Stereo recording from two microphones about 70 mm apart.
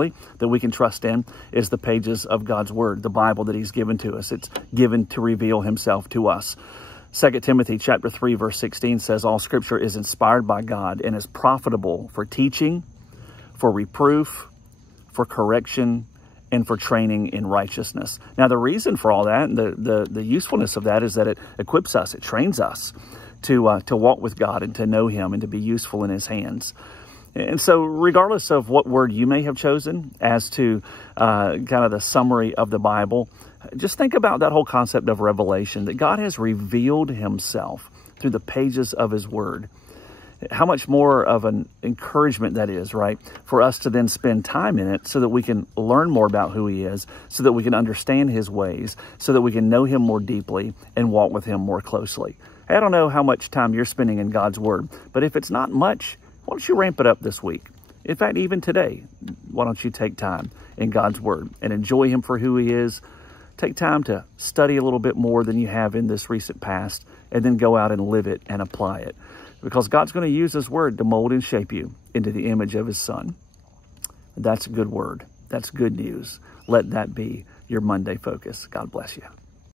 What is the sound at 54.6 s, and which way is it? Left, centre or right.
Speech, left.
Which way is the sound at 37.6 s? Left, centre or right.
Left.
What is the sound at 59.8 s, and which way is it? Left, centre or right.
Speech, left.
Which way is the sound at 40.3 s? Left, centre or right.
Left.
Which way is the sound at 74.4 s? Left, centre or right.
Centre.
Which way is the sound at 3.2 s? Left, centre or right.
Left.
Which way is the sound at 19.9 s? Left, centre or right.
Left.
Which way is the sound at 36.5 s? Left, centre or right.
Left.